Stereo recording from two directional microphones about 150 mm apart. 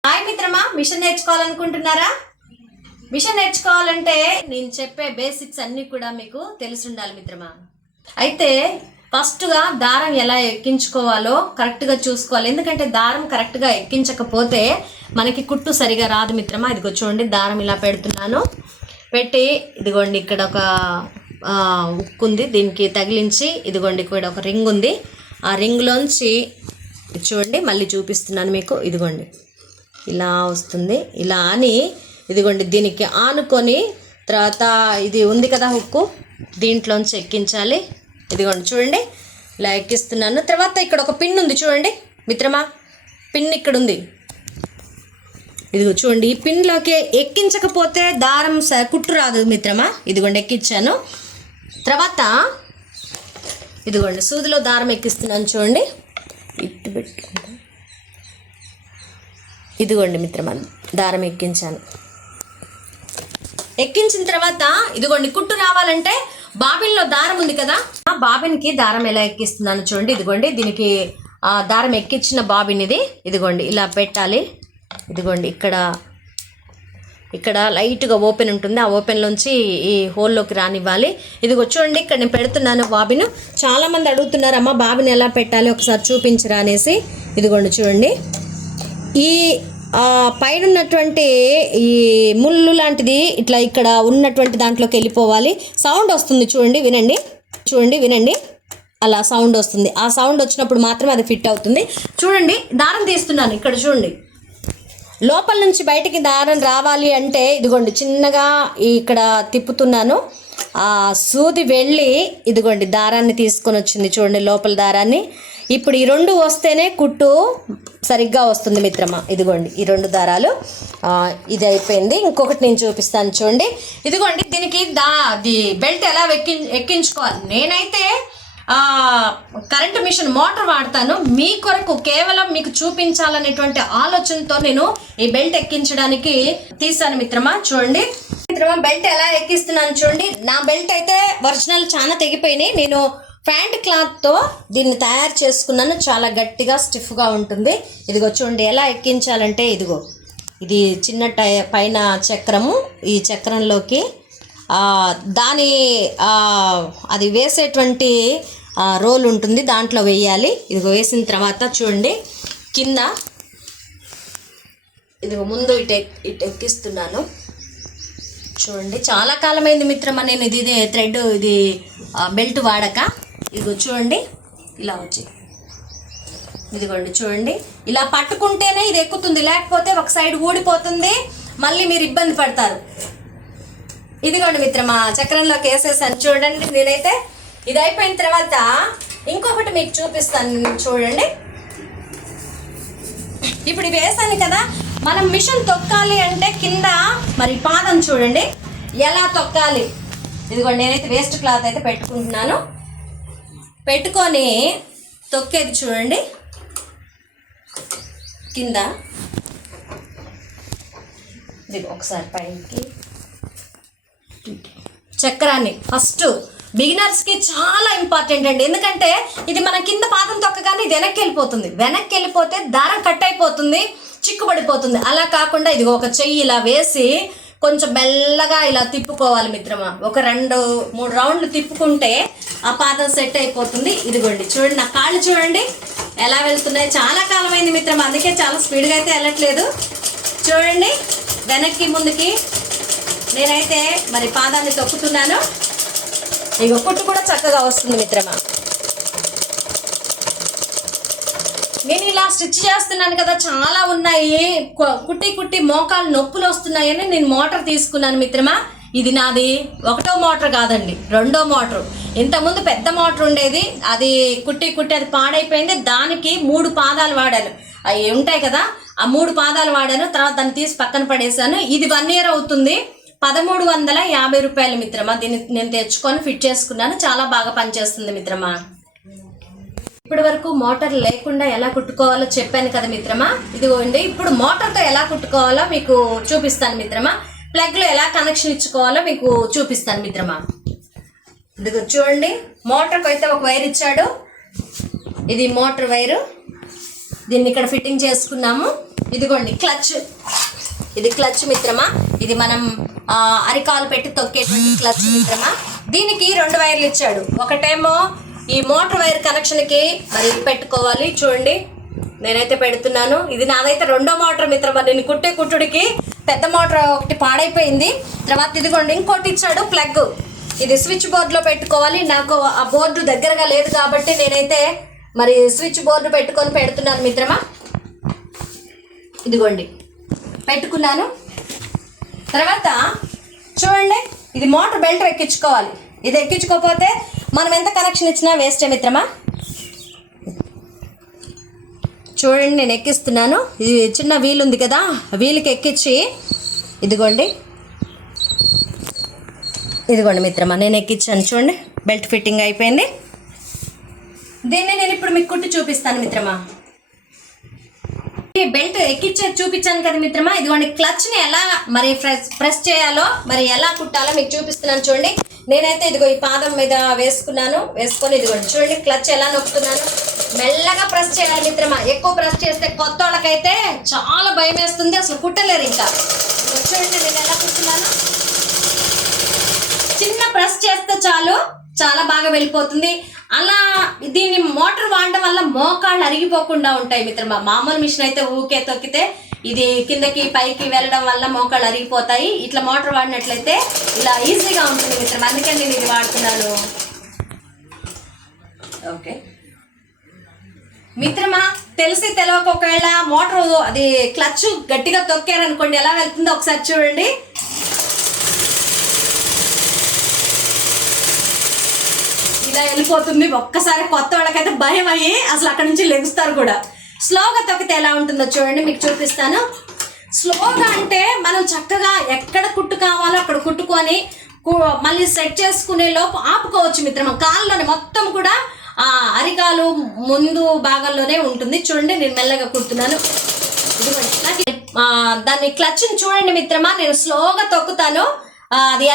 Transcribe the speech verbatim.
Hi మిత్రమా, machine నేర్చుకోవాలనుకుంటున్నారా? Machine నేర్చుకోవాలంటే నేను చెప్పే బేసిక్స్ అన్నీ కూడా మీకు తెలిసి ఉండాలి మిత్రమా. అయితే ఫస్ట్గా దారం ఎలా ఎక్కించుకోవాలో కరెక్ట్గా చూసుకోవాలి. ఎందుకంటే దారం కరెక్ట్గా ఎక్కించకపోతే మనకి కుట్టు సరిగా రాదు మిత్రమా. ఇదిగో చూడండి, దారం ఇలా పెడుతున్నాను. పెట్టి ఇదిగోండి ఇక్కడ ఒక ఉక్కు ఉంది, దీనికి తగిలించి ఇదిగోండి ఇక్కడ ఒక రింగ్ ఉంది. ఆ రింగ్లోంచి చూడండి, మళ్ళీ చూపిస్తున్నాను మీకు. ఇదిగోండి ఇలా వస్తుంది. ఇలా అని ఇదిగోండి దీనికి ఆనుకొని తర్వాత ఇది ఉంది కదా హుక్కు, దీంట్లోంచి ఎక్కించాలి. ఇదిగోండి చూడండి ఇలా ఎక్కిస్తున్నాను. తర్వాత ఇక్కడ ఒక పిన్ ఉంది చూడండి మిత్రమా, పిన్ ఇక్కడ ఉంది. ఇదిగో చూడండి, ఈ పిన్లోకి ఎక్కించకపోతే దారం కుట్టు రాదు మిత్రమా. ఇదిగోండి ఎక్కించాను. తర్వాత ఇదిగోండి సూదిలో దారం ఎక్కిస్తున్నాను చూడండి. ఇటు పెట్టుకుంటా. ఇదిగోండి మిత్రమా, దారం ఎక్కించాను. ఎక్కించిన తర్వాత ఇదిగోండి కుట్టు రావాలంటే బాబిన్లో దారం ఉంది కదా, ఆ బాబిన్కి దారం ఎలా ఎక్కిస్తున్నాను చూడండి. ఇదిగోండి దీనికి ఆ దారం ఎక్కించిన బాబిన్ ఇది. ఇదిగోండి ఇలా పెట్టాలి. ఇదిగోండి ఇక్కడ ఇక్కడ లైట్గా ఓపెన్ ఉంటుంది, ఆ ఓపెన్లోంచి ఈ హోల్లోకి రానివ్వాలి. ఇదిగో చూడండి ఇక్కడ నేను పెడుతున్నాను బాబిన్. చాలామంది అడుగుతున్నారు, అమ్మ బాబిన్ ఎలా పెట్టాలి ఒకసారి చూపించరా అనేసి. ఇదిగోండి చూడండి, ఈ పైన ఉన్నటువంటి ఈ ముళ్ళు లాంటిది ఇట్లా ఇక్కడ ఉన్నటువంటి దాంట్లోకి వెళ్ళిపోవాలి. సౌండ్ వస్తుంది చూడండి, వినండి చూడండి వినండి అలా సౌండ్ వస్తుంది. ఆ సౌండ్ వచ్చినప్పుడు మాత్రం అది ఫిట్ అవుతుంది. చూడండి దారం తీస్తున్నాను ఇక్కడ చూడండి. లోపల నుంచి బయటికి దారం రావాలి అంటే ఇదిగోండి చిన్నగా ఇక్కడ తిప్పుతున్నాను. ఆ సూది వెళ్ళి ఇదిగోండి దారాన్ని తీసుకొని వచ్చింది చూడండి, లోపల దారాన్ని. ఇప్పుడు ఈ రెండు వస్తేనే కుట్టు సరిగ్గా వస్తుంది మిత్రమా. ఇదిగోండి ఈ రెండు దారాలు ఇది అయిపోయింది. ఇంకొకటి నేను చూపిస్తాను చూడండి. ఇదిగోండి దీనికి దా ది బెల్ట్ ఎలా ఎక్కి ఎక్కించుకోవాలి. నేనైతే కరెంటు మిషన్ మోటార్ వాడతాను. మీ కొరకు కేవలం మీకు చూపించాలనేటువంటి ఆలోచనతో నేను ఈ బెల్ట్ ఎక్కించడానికి తీసాను మిత్రమా. చూడండి మిత్రమా, బెల్ట్ ఎలా ఎక్కిస్తున్నాను చూడండి. నా బెల్ట్ అయితే ఒరిజినల్ చాలా తెగిపోయినాయి. నేను ప్యాంట్ క్లాత్తో దీన్ని తయారు చేసుకున్నాను. చాలా గట్టిగా స్టిఫ్గా ఉంటుంది. ఇదిగో చూడండి ఎలా ఎక్కించాలంటే ఇదిగో ఇది చిన్న టై పైన చక్రము, ఈ చక్రంలోకి దాని అది వేసేటువంటి రోల్ ఉంటుంది, దాంట్లో వేయాలి. ఇదిగో వేసిన తర్వాత చూడండి కింద ఇదిగో ముందు ఇటు ఇటు ఎక్కిస్తున్నాను చూడండి. చాలా కాలమైంది మిత్రమా నేను ఇది ఇది థ్రెడ్ ఇది బెల్ట్ వాడక. ఇదిగో చూడండి ఇలా వచ్చి ఇదిగోండి చూడండి ఇలా పట్టుకుంటేనే ఇది ఎక్కుతుంది, లేకపోతే ఒక సైడ్ ఊడిపోతుంది, మళ్ళీ మీరు ఇబ్బంది పడతారు. ఇదిగోండి మిత్రమా చక్రంలోకి వేసేసాను చూడండి. నేనైతే ఇది అయిపోయిన తర్వాత ఇంకొకటి మీకు చూపిస్తాను చూడండి. ఇప్పుడు ఇవి వేసాను కదా, మనం మిషన్ తొక్కాలి అంటే కింద మరి పాదం చూడండి ఎలా తొక్కాలి. ఇదిగోండి నేనైతే వేస్ట్ క్లాత్ అయితే పెట్టుకుంటున్నాను. పెట్టుకొని తొక్కేది చూడండి కింద. ఇది ఒకసారి పైకి చక్రాన్ని ఫస్ట్ బిగినర్స్కి చాలా ఇంపార్టెంట్ అండి. ఎందుకంటే ఇది మన కింద పాదం తొక్కగానే ఇది వెనక్కి వెళ్ళిపోతుంది. వెనక్కి వెళ్ళిపోతే దారం కట్ అయిపోతుంది, చిక్కుబడిపోతుంది. అలా కాకుండా ఇదిగో ఒక చెయ్యి ఇలా వేసి కొంచెం మెల్లగా ఇలా తిప్పుకోవాలి మిత్రం. ఒక రెండు మూడు రౌండ్లు తిప్పుకుంటే ఆ పాదం సెట్ అయిపోతుంది. ఇదిగోండి చూడండి, నా కాళ్ళు చూడండి ఎలా వెళ్తున్నాయి. చాలా కాలం అయింది మిత్రం, అందుకే చాలా స్పీడ్గా అయితే వెళ్ళట్లేదు. చూడండి వెనక్కి ముందుకి నేనైతే మరి పాదాన్ని తొక్కుతున్నాను. ఇక కుట్టు కూడా చక్కగా వస్తుంది మిత్రమా. నేను ఇలా స్టిచ్ చేస్తున్నాను కదా, చాలా ఉన్నాయి, కుట్టి కుట్టి మోకాలు నొప్పులు వస్తున్నాయని నేను మోటార్ తీసుకున్నాను మిత్రమా. ఇది నాది ఒకటో మోటార్ కాదండి, రెండో మోటారు. ఇంతకుముందు పెద్ద మోటార్ ఉండేది, అది కుట్టి కుట్టి అది పాడైపోయింది. దానికి మూడు పాదాలు వాడాను, అవి ఉంటాయి కదా, ఆ మూడు పాదాలు వాడాను. తర్వాత దాన్ని తీసి పక్కన పడేసాను. ఇది వన్ ఇయర్ అవుతుంది. పదమూడు వందల యాభై రూపాయలు మిత్రమా. దీన్ని నేను తెచ్చుకొని ఫిట్ చేసుకున్నాను, చాలా బాగా పనిచేస్తుంది మిత్రమా. ఇప్పటి వరకు మోటార్ లేకుండా ఎలా కుట్టుకోవాలో చెప్పాను కదా మిత్రమా. ఇదిగోండి ఇప్పుడు మోటార్తో ఎలా కుట్టుకోవాలో మీకు చూపిస్తాను మిత్రమా. ప్లగ్లో ఎలా కనెక్షన్ ఇచ్చుకోవాలో మీకు చూపిస్తాను మిత్రమా. ఇదిగో చూడండి, మోటార్కి అయితే ఒక వైర్ ఇచ్చాడు. ఇది మోటార్ వైరు, దీన్ని ఇక్కడ ఫిట్టింగ్ చేసుకున్నాము. ఇదిగోండి క్లచ్, ఇది క్లచ్ మిత్రమా. ఇది మనం అరికాలు పెట్టి తొక్కేటువంటి క్లచ్ మిత్రమా. దీనికి రెండు వైర్లు ఇచ్చాడు. ఒకటేమో ఈ మోటార్ వైర్ కనెక్షన్కి మరి పెట్టుకోవాలి. చూడండి నేనైతే పెడుతున్నాను. ఇది నాదైతే రెండో మోటార్ మిత్రమా. నేను కుట్టే కుట్టుడికి పెద్ద మోటార్ ఒకటి పాడైపోయింది. తర్వాత ఇదిగోండి ఇంకోటి ఇచ్చాడు ప్లగ్. ఇది స్విచ్ బోర్డులో పెట్టుకోవాలి. నాకు ఆ బోర్డు దగ్గరగా లేదు కాబట్టి నేనైతే మరి స్విచ్ బోర్డు పెట్టుకొని పెడుతున్నాను మిత్రమా. ఇదిగోండి పెట్టుకున్నాను. తర్వాత చూడండి, ఇది మోటార్ బెల్ట్ ఎక్కించుకోవాలి. ఇది ఎక్కించుకోకపోతే మనం ఎంత కనెక్షన్ ఇచ్చినా వేస్టే మిత్రమా. చూడండి నేను ఎక్కిస్తున్నాను. ఇది చిన్న వీల్ ఉంది కదా, వీలుకి ఎక్కించి ఇదిగోండి ఇదిగోండి మిత్రమా నేను ఎక్కించాను. చూడండి బెల్ట్ ఫిట్టింగ్ అయిపోయింది. దీన్ని నేను ఇప్పుడు మీకు కుట్టి చూపిస్తాను మిత్రమా. బెల్ట్ ఎక్కించే చూపించాను కదా మిత్రమా. ఇదిగోండి క్లచ్ని ఎలా మరి ప్రెస్ ప్రెస్ చేయాలో మరి ఎలా కుట్టాలో మీకు చూపిస్తున్నాను. చూడండి నేనైతే ఇదిగో ఈ పాదం మీద వేసుకున్నాను. వేసుకొని ఇదిగోండి చూడండి క్లచ్ ఎలా నొక్కుతున్నాను. మెల్లగా ప్రెస్ చేయాలి మిత్రమా. ఎక్కువ ప్రెస్ చేస్తే కొత్త వాళ్ళకైతే చాలా భయం వేస్తుంది, అసలు కుట్టలేరు. ఇంకా చూడండి నేను ఎలా కుట్టున్నాను. చిన్న ప్రెస్ చేస్తే చాలు, చాలా బాగా వెళ్ళిపోతుంది. అలా దీన్ని మోటార్ వాడడం వల్ల మోకాళ్ళు అరిగిపోకుండా ఉంటాయి మిత్రమా. మామూలు మిషన్ అయితే ఊకే తొక్కితే ఇది కిందకి పైకి వెళ్ళడం వల్ల మోకాళ్ళు అరిగిపోతాయి. ఇట్లా మోటార్ వాడినట్లయితే ఇలా ఈజీగా ఉంటుంది మిత్రమా. అందుకని నేను ఇది వాడుతున్నాను. ఓకే మిత్రమా, తెలిసి తెలవక ఒకవేళ మోటార్ అది క్లచ్ గట్టిగా తొక్కారనుకోండి ఎలా వెళ్తుందో ఒకసారి చూడండి. ఇలా వెళ్ళిపోతుంది. ఒక్కసారి కొత్త వాళ్ళకైతే భయం అయ్యి అసలు అక్కడ నుంచి లెగుస్తారు కూడా. స్లోగా తొక్కితే ఎలా ఉంటుందో చూడండి, మీకు చూపిస్తాను. స్లోగా అంటే మనం చక్కగా ఎక్కడ కుట్టు కావాలో అక్కడ కుట్టుకొని మళ్ళీ సెట్ చేసుకునే లోపు ఆపుకోవచ్చు మిత్రమా. కాళ్ళలోనే మొత్తం కూడా ఆ అరికాలు ముందు భాగంలోనే ఉంటుంది. చూడండి నేను మెల్లగా కుడుతున్నాను. ఇదిగోండి దాన్ని క్లచ్ని చూడండి మిత్రమా. నేను స్లోగా తొక్కుతాను. అది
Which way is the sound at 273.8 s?
Centre (ahead or behind).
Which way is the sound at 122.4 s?
25° right (ahead or behind).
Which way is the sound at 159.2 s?
25° left (ahead or behind).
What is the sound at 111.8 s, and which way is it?
A woman's voice, centre (ahead or behind).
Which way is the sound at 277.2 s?
Centre (ahead or behind).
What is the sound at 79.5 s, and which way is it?
A woman's voice, centre (ahead or behind).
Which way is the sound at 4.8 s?
Centre (ahead or behind).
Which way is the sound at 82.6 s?
20° right (ahead or behind).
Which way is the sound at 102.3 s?
5° left (ahead or behind).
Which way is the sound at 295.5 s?
45° left (ahead or behind).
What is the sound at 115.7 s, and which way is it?
A woman's voice, 5° right (ahead or behind).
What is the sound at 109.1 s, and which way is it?
A woman's voice, 30° right (ahead or behind).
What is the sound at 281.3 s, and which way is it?
A woman's voice, 5° left (ahead or behind).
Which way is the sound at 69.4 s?
15° left (ahead or behind).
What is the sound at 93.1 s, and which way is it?
A woman's voice, 40° right (ahead or behind).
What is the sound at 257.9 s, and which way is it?
A woman's voice, 5° left (ahead or behind).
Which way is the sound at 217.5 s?
5° right (ahead or behind).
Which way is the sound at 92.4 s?
35° right (ahead or behind).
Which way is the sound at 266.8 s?
Centre (ahead or behind).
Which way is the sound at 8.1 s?
5° left (ahead or behind).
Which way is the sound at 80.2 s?
15° left (ahead or behind).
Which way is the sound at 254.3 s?
Centre (ahead or behind).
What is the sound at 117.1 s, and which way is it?
A woman's voice, 25° right (ahead or behind).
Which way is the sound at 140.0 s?
30° left (ahead or behind).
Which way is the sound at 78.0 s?
20° left (ahead or behind).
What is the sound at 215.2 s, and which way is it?
A woman's voice, 5° right (ahead or behind).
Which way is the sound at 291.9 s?
Centre (ahead or behind).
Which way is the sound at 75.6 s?
20° left (ahead or behind).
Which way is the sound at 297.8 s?
20° left (ahead or behind).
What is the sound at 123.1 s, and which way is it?
A woman's voice, centre (ahead or behind).